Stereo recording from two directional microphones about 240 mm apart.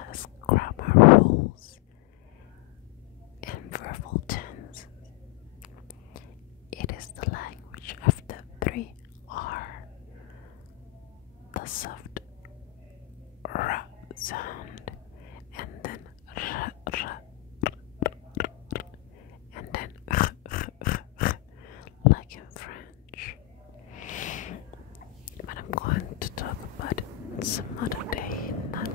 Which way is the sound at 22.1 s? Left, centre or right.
Left.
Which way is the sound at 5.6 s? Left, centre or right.
Left.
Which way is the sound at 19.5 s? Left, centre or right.
Left.